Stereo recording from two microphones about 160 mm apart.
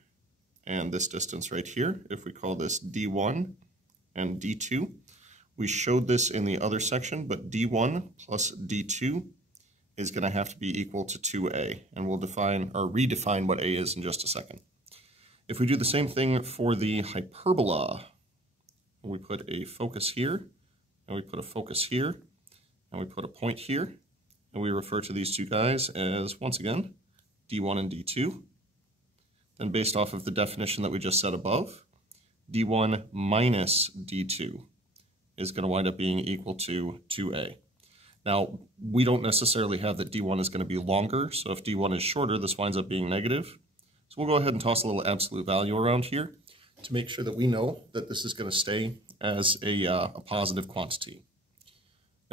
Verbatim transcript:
and this distance right here, if we call this D one and D two, we showed this in the other section, but D one plus D two is going to have to be equal to two A, and we'll define or redefine what A is in just a second. If we do the same thing for the hyperbola, we put a focus here, and we put a focus here, and we put a point here, and we refer to these two guys as, once again, D one and D two. Then based off of the definition that we just said above, D one minus D two is going to wind up being equal to two A. Now, we don't necessarily have that D one is going to be longer, so if D one is shorter, this winds up being negative. So we'll go ahead and toss a little absolute value around here to make sure that we know that this is going to stay as a, uh, a positive quantity.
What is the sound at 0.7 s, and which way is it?
Speech, 50° right (ahead or behind).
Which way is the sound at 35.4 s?
40° right (ahead or behind).